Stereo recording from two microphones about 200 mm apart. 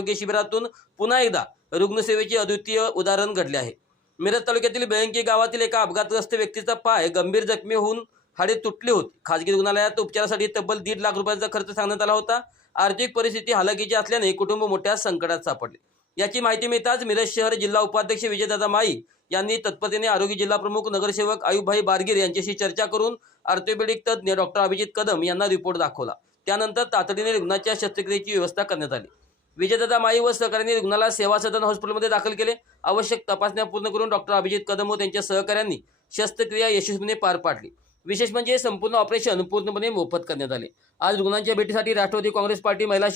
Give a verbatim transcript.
आरोग्य शिबिरातून पुन्हा एकदा रुग्णसेवेचे अद्वितीय उदाहरण घडले आहे। मिरज तालुक्यातील बेळंकी गावातील एका अपघातग्रस्त व्यक्तीचा पाय गंभीर जखमी होऊन हाडे तुटले होते। खाजगी रुग्णालयात उपचारासाठी तब्बल दीड लाख रुपयांचा खर्च सांगण्यात आला होता। आर्थिक परिस्थिती हलाखीची असल्याने कुटुंब मोठ्या संकटात सापडले। याची माहिती मिळताच मिरज शहर जिल्हा उपाध्यक्ष विजयदादा माळी यांनी तत्परतेने आरोग्य जिल्हा प्रमुख नगरसेवक आयुबभाई बारगीर यांच्याशी चर्चा करून ऑर्थोपेडिक तज्ञ डॉक्टर अभिजित कदम यांना रिपोर्ट दाखवला। त्यानंतर तातडीने रुग्णाच्या शस्त्रक्रियेची व्यवस्था करण्यात आली। विजयदादा माळी व सहकाऱ्यांनी रुग्णाला सेवा सदन हॉस्पिटलमध्ये दाखल केले। आवश्यक तपासण्या पूर्ण करून डॉक्टर अभिजित कदम व त्यांच्या सहकाऱ्यांनी शस्त्रक्रिया यशस्वीपणे पार पाडली। विशेष म्हणजे संपूर्ण ऑपरेशन पूर्णपणे मोफत करण्यात आले। आज रुग्णांच्या भेटीसाठी राष्ट्रवादी काँग्रेस पार्टी महिला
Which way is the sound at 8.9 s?
30° left (ahead or behind).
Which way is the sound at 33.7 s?
45° left (ahead or behind).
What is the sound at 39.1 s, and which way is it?
A man's voice, 5° right (ahead or behind).